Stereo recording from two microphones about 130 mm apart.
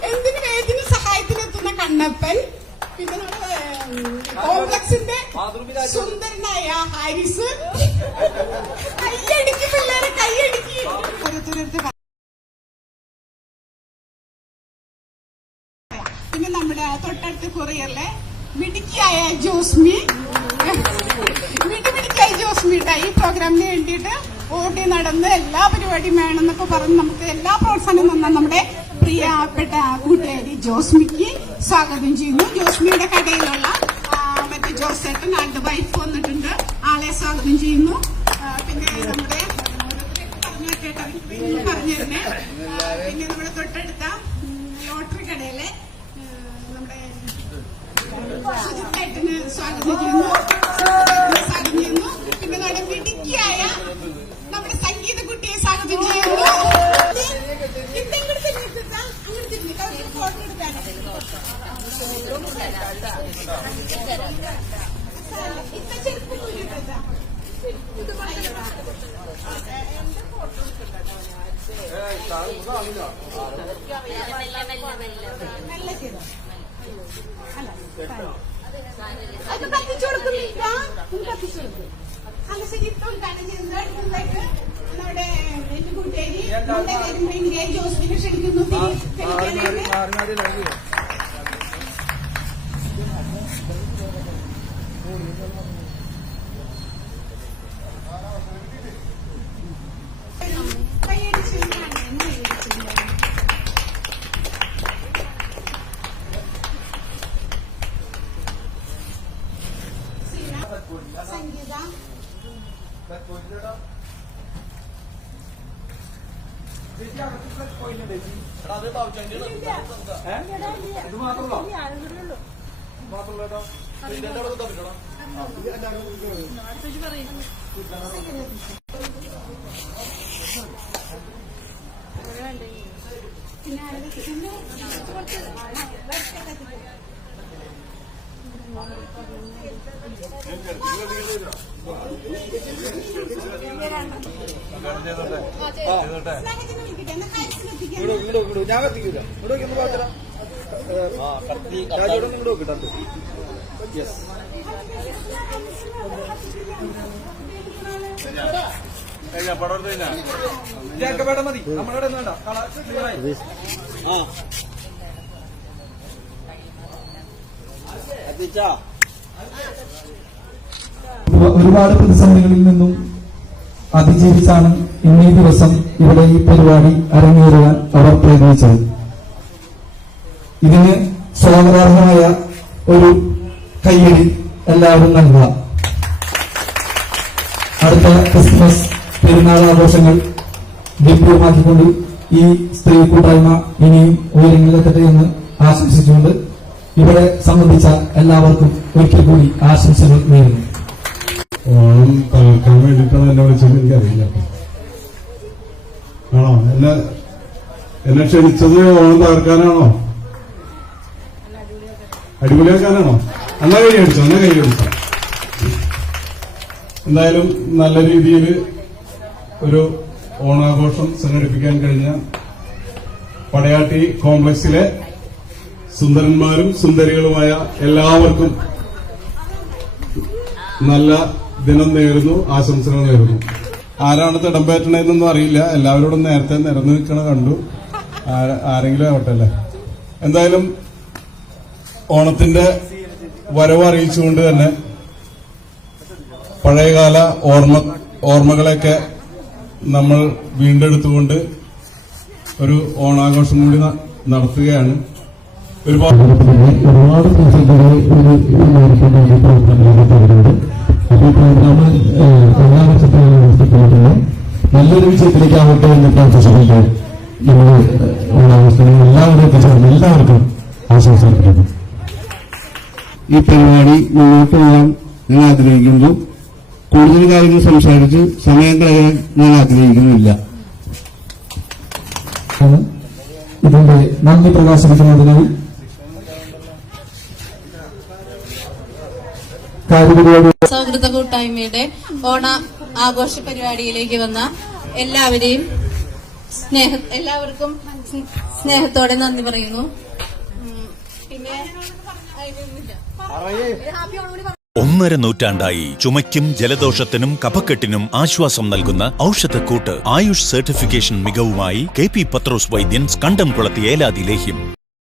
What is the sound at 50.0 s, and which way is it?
Speech, centre (ahead or behind).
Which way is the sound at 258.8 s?
Centre (ahead or behind).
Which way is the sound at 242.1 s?
Centre (ahead or behind).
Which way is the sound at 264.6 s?
10° right (ahead or behind).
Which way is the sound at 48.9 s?
Centre (ahead or behind).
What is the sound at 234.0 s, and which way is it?
A man's voice, centre (ahead or behind).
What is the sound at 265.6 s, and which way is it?
A man's voice, centre (ahead or behind).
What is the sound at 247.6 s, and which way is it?
A man's voice, centre (ahead or behind).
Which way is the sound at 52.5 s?
5° right (ahead or behind).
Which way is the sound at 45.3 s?
Centre (ahead or behind).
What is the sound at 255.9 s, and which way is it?
A man's voice, 5° left (ahead or behind).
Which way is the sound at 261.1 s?
Centre (ahead or behind).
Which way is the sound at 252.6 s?
Centre (ahead or behind).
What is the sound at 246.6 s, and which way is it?
A man's voice, centre (ahead or behind).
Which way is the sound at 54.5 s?
10° right (ahead or behind).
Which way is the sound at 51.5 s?
10° right (ahead or behind).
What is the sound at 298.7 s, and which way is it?
A woman's voice, 20° left (ahead or behind).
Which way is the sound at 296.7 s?
Centre (ahead or behind).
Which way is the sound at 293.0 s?
Centre (ahead or behind).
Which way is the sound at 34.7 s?
Centre (ahead or behind).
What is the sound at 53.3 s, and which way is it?
Children playing, 10° right (ahead or behind).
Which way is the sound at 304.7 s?
Centre (ahead or behind).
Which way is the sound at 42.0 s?
10° right (ahead or behind).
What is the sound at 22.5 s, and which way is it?
A woman's voice, centre (ahead or behind).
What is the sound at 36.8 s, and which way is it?
A woman's voice, centre (ahead or behind).